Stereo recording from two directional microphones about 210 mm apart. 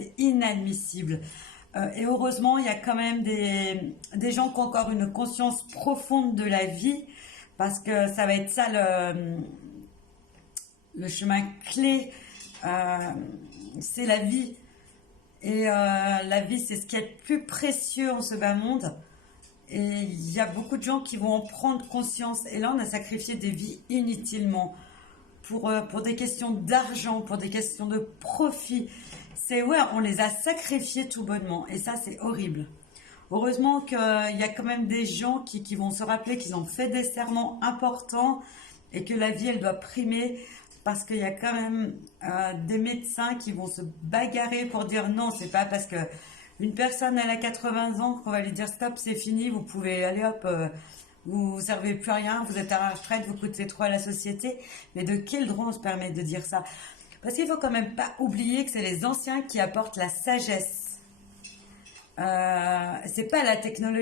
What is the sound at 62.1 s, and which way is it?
Speech, 50° left (ahead or behind).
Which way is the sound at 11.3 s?
50° left (ahead or behind).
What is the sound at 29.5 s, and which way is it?
Speech, 55° left (ahead or behind).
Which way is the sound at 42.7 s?
50° left (ahead or behind).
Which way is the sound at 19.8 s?
50° left (ahead or behind).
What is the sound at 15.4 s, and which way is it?
Speech, 50° left (ahead or behind).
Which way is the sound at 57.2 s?
55° left (ahead or behind).